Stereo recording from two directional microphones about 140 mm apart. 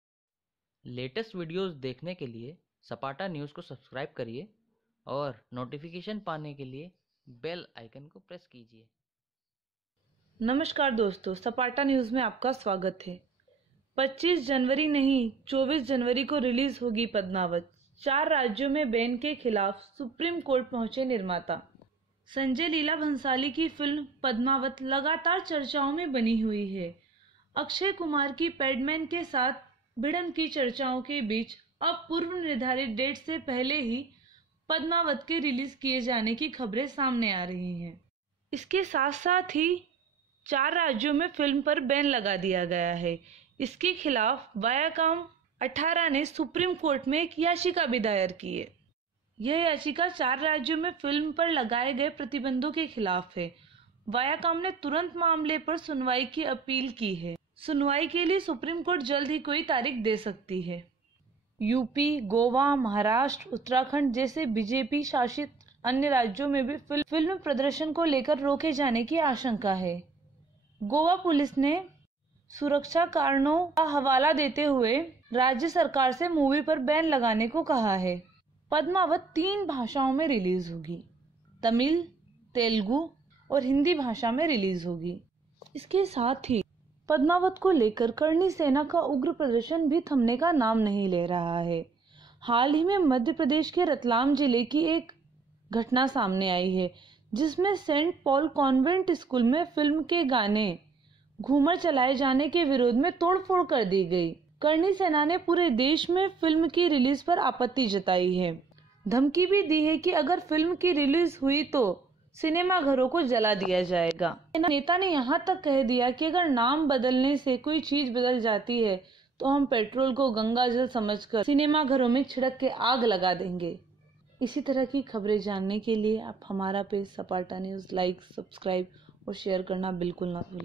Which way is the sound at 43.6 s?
55° right (ahead or behind).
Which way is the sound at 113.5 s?
Centre (ahead or behind).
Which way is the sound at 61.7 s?
25° right (ahead or behind).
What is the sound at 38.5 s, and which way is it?
A woman's voice, 60° right (ahead or behind).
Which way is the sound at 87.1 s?
15° right (ahead or behind).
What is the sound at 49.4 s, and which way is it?
A woman's voice, 40° right (ahead or behind).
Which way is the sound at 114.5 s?
35° right (ahead or behind).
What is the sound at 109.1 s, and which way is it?
A woman's voice, 25° right (ahead or behind).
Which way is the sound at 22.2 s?
35° right (ahead or behind).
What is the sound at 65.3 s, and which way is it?
A woman's voice, 20° right (ahead or behind).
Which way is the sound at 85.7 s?
45° right (ahead or behind).